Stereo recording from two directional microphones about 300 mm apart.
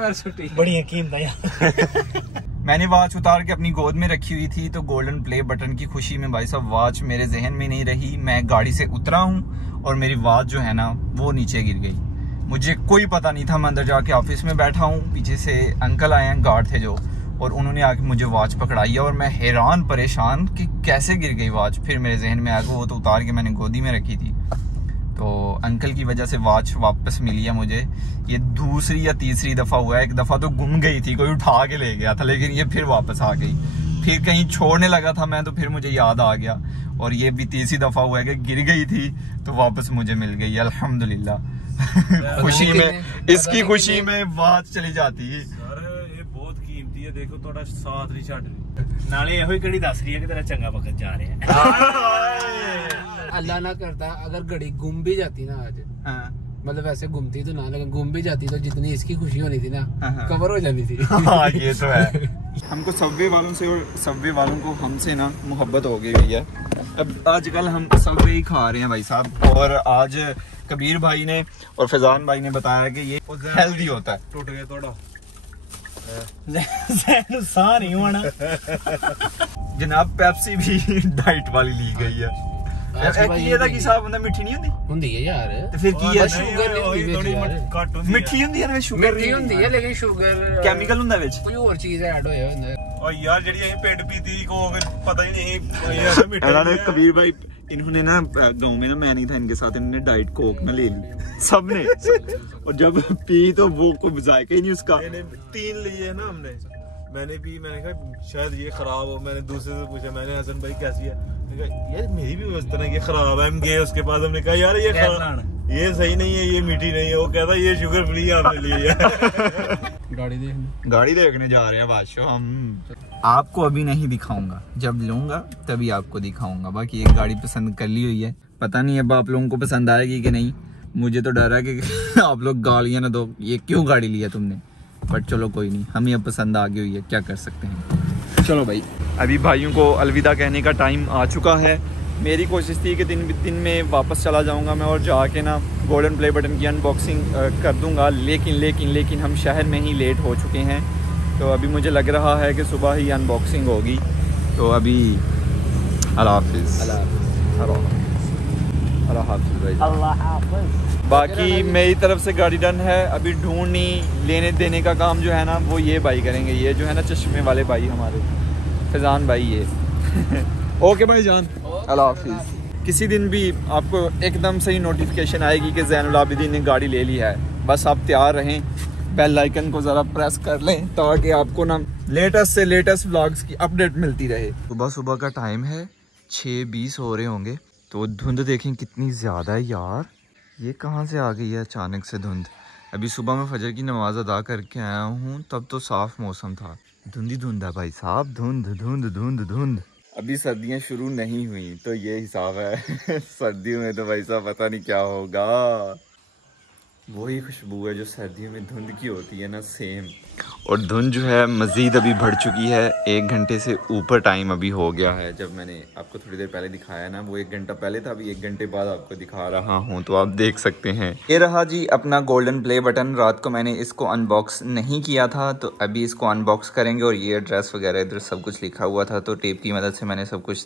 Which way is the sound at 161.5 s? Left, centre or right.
Centre.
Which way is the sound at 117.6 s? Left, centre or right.
Centre.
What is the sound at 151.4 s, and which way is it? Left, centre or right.
Speech, centre.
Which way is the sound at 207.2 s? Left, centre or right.
Centre.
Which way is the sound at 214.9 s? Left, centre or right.
Right.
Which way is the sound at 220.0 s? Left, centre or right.
Centre.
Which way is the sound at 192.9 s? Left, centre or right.
Centre.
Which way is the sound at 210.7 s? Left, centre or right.
Centre.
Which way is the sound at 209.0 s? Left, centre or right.
Centre.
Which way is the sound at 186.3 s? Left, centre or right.
Centre.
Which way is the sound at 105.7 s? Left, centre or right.
Centre.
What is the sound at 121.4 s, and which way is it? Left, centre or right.
Speech, left.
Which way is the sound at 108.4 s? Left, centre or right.
Centre.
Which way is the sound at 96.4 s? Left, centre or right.
Centre.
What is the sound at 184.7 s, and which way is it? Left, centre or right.
Speech, centre.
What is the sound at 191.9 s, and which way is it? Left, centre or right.
Speech, centre.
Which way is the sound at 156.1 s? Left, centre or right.
Centre.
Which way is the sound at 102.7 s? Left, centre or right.
Centre.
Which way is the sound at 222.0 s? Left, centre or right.
Centre.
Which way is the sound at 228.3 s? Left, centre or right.
Centre.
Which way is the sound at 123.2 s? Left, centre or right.
Centre.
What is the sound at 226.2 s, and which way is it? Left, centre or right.
A man's voice, centre.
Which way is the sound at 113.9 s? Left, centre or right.
Centre.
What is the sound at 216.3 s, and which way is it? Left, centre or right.
A man's voice, centre.